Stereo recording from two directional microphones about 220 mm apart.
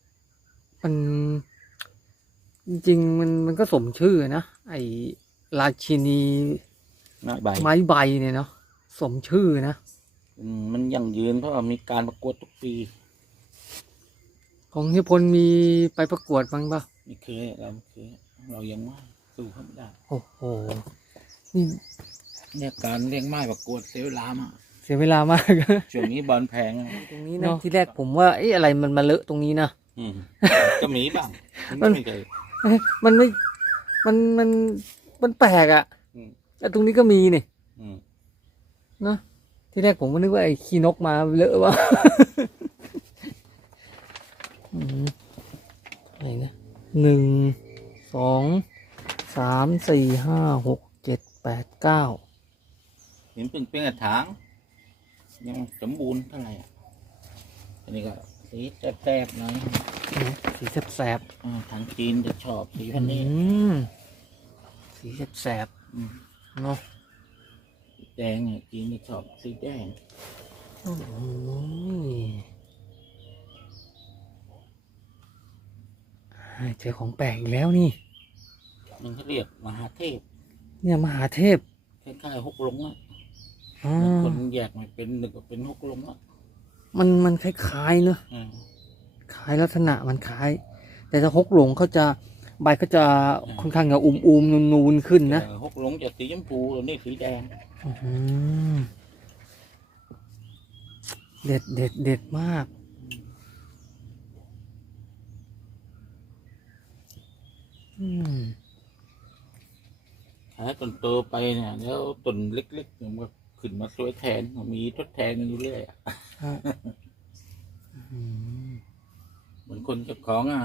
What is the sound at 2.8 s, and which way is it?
Speech, 10° left (ahead or behind).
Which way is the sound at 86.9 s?
15° left (ahead or behind).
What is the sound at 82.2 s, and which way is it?
Speech, 25° left (ahead or behind).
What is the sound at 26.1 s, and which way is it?
Speech, 45° right (ahead or behind).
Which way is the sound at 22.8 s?
40° right (ahead or behind).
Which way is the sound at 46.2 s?
25° left (ahead or behind).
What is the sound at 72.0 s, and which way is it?
Speech, 5° left (ahead or behind).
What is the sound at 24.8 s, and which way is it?
Speech, 10° left (ahead or behind).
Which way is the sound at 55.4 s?
40° right (ahead or behind).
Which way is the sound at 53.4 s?
40° right (ahead or behind).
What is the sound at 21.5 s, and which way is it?
Bird, 15° left (ahead or behind).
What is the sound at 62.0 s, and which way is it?
Speech, 30° left (ahead or behind).